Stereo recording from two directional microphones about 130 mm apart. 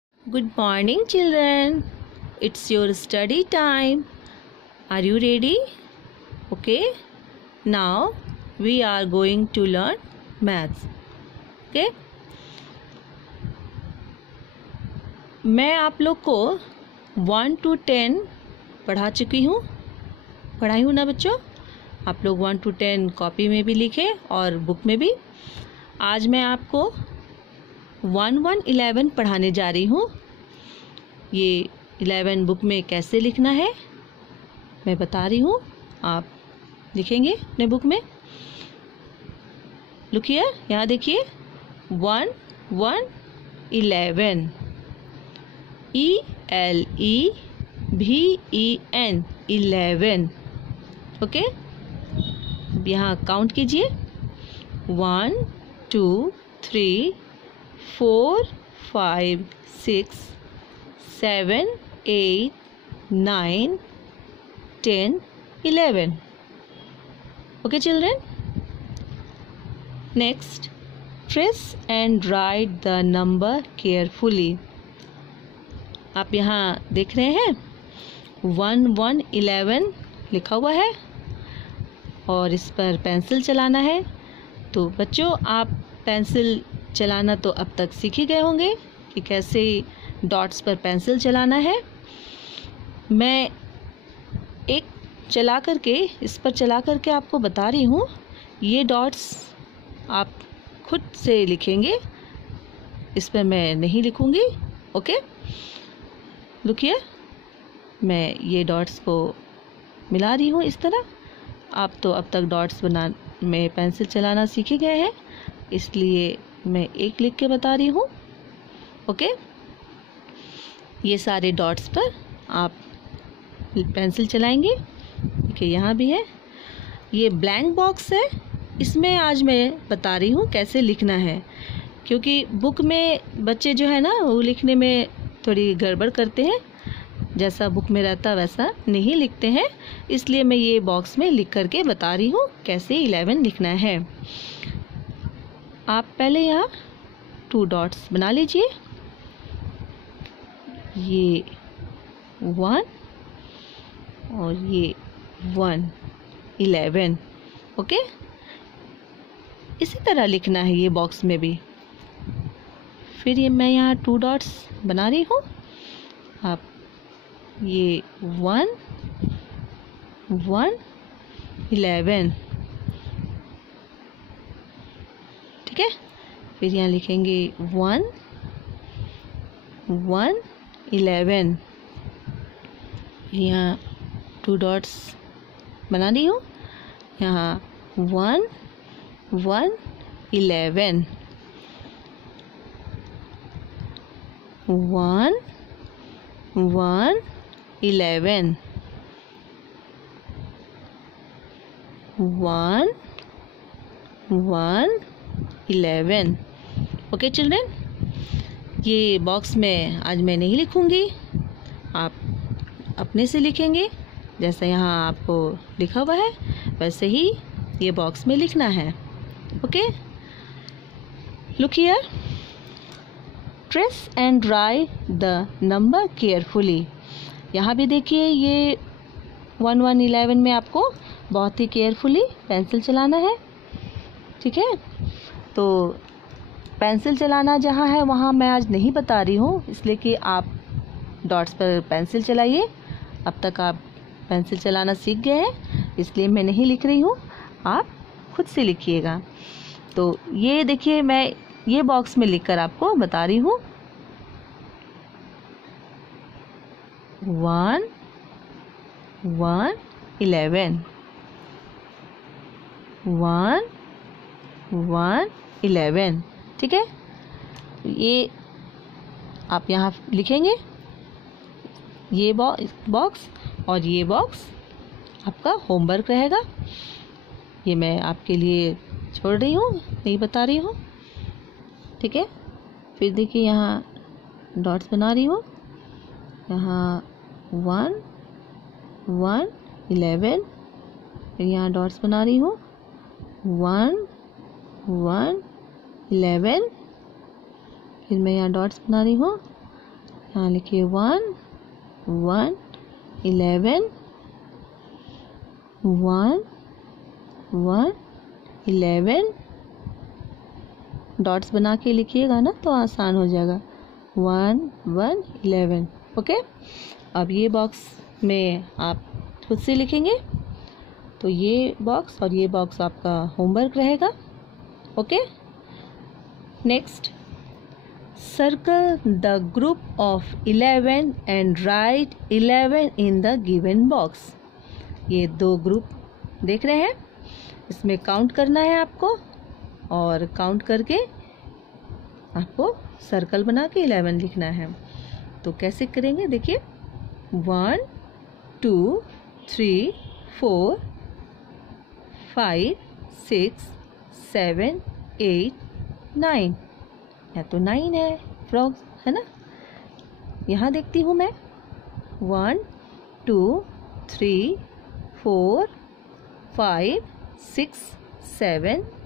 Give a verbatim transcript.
Good morning, children. It's your study time. Are you ready? Okay. Now we are going to learn maths. Okay. मैं आप लोग को one two ten पढ़ा चुकी हूँ पढ़ाई हूँ ना बच्चों। आप लोग वन टू टेन कॉपी में भी लिखे और बुक में भी। आज मैं आपको वन वन इलेवन पढ़ाने जा रही हूँ। ये इलेवन बुक में कैसे लिखना है मैं बता रही हूँ, आप लिखेंगे अपने बुक में। लुक हियर, यहाँ देखिए one one eleven, E L E भी ई एन इलेवन। ओके, यहाँ काउंट कीजिए one two three four five six seven eight nine ten eleven. Okay children, next trace and right the number carefully. आप यहाँ देख रहे हैं one one eleven लिखा हुआ है और इस पर पेंसिल चलाना है। तो बच्चों आप पेंसिल चलाना तो अब तक सीख ही गए होंगे कि कैसे डॉट्स पर पेंसिल चलाना है। मैं एक चला करके इस पर चला करके आपको बता रही हूँ। ये डॉट्स आप खुद से लिखेंगे, इस पर मैं नहीं लिखूँगी। ओके, लुक हियर, मैं ये डॉट्स को मिला रही हूँ इस तरह। आप तो अब तक डॉट्स बना में पेंसिल चलाना सीखे गए हैं, इसलिए मैं एक लिख के बता रही हूँ। ओके, ये सारे डॉट्स पर आप पेंसिल चलाएंगे। देखिए यहाँ भी है, ये ब्लैंक बॉक्स है, इसमें आज मैं बता रही हूँ कैसे लिखना है। क्योंकि बुक में बच्चे जो है ना वो लिखने में थोड़ी गड़बड़ करते हैं, जैसा बुक में रहता वैसा नहीं लिखते हैं, इसलिए मैं ये बॉक्स में लिख करके बता रही हूँ कैसे इलेवन लिखना है। आप पहले यहाँ टू डॉट्स बना लीजिए, ये वन और ये वन इलेवन। ओके, इसी तरह लिखना है ये बॉक्स में भी। फिर ये मैं यहाँ टू डॉट्स बना रही हूँ, आप ये वन वन इलेवन। ठीक है, फिर यहाँ लिखेंगे वन वन इलेवन। यहाँ टू डॉट्स बना रही हूँ, यहाँ one one eleven, one one eleven. one, one, eleven. Okay children, ये बॉक्स में आज मैं नहीं लिखूंगी, आप अपने से लिखेंगे। जैसा यहाँ आपको लिखा हुआ है वैसे ही ये बॉक्स में लिखना है। Okay, look here, trace and right the number carefully. यहाँ भी देखिए ये वन वन इलेवन में आपको बहुत ही केयरफुली पेंसिल चलाना है। ठीक है, तो पेंसिल चलाना जहाँ है वहाँ मैं आज नहीं बता रही हूँ, इसलिए कि आप डॉट्स पर पेंसिल चलाइए। अब तक आप पेंसिल चलाना सीख गए हैं, इसलिए मैं नहीं लिख रही हूँ, आप खुद से लिखिएगा। तो ये देखिए मैं ये बॉक्स में लिखकर आपको बता रही हूँ। One one eleven, one one eleven. ठीक है, ये आप यहाँ लिखेंगे, ये बॉक्स और ये बॉक्स आपका होमवर्क रहेगा। ये मैं आपके लिए छोड़ रही हूँ, नहीं बता रही हूँ। ठीक है, फिर देखिए यहाँ डॉट्स बना रही हूँ, यहाँ वन वन इलेवन, फिर यहाँ डॉट्स बना रही हूँ, वन वन इलेवन, फिर मैं यहाँ डॉट्स बना रही हूँ, यहाँ लिखिए one one eleven, one one eleven. Dots बना के लिखिएगा ना तो आसान हो जाएगा, वन वन इलेवन। ओके, अब ये बॉक्स में आप खुद से लिखेंगे, तो ये बॉक्स और ये बॉक्स आपका होमवर्क रहेगा। Okay, next, circle the group of eleven and right eleven in the given box. ये दो ग्रुप देख रहे हैं, इसमें काउंट करना है आपको, और काउंट करके आपको सर्कल बना के इलेवन लिखना है। तो कैसे करेंगे देखिए, one two three four five six seven eight nine, या तो नाइन है फ्रॉग है ना। यहाँ देखती हूँ मैं, one two three four five six seven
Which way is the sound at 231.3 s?
40° left (ahead or behind).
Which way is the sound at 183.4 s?
90° left.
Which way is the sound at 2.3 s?
90° left.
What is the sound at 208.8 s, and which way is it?
A woman's voice, 70° left (ahead or behind).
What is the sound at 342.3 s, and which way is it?
Speech, 70° left (ahead or behind).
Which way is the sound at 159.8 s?
65° left (ahead or behind).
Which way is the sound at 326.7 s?
45° left (ahead or behind).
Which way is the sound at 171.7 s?
80° left.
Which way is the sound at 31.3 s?
65° left (ahead or behind).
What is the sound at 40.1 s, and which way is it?
Speech, 60° left (ahead or behind).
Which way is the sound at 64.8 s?
50° left (ahead or behind).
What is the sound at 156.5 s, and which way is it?
A woman's voice, 70° left (ahead or behind).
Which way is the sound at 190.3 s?
90° left.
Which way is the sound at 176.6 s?
75° left (ahead or behind).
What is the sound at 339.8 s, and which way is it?
Speech, 80° left.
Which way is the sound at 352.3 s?
75° left (ahead or behind).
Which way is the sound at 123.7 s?
85° left.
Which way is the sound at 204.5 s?
75° left (ahead or behind).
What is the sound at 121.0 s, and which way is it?
Speech, 80° left.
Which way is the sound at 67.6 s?
50° left (ahead or behind).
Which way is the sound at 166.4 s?
65° left (ahead or behind).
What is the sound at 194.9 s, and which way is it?
Speech, 85° left.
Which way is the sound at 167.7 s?
70° left (ahead or behind).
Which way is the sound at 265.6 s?
5° left (ahead or behind).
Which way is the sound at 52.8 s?
60° left (ahead or behind).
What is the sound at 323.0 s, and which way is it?
A woman's voice, 45° left (ahead or behind).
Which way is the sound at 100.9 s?
60° left (ahead or behind).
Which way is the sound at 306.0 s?
30° left (ahead or behind).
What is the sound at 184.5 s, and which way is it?
Speech, 90° left.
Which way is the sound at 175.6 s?
75° left (ahead or behind).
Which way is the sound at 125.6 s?
85° left.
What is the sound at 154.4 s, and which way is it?
A woman's voice, 65° left (ahead or behind).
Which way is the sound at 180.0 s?
80° left.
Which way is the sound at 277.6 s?
35° left (ahead or behind).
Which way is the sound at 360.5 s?
90° left.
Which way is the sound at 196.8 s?
85° left.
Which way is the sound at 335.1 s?
60° left (ahead or behind).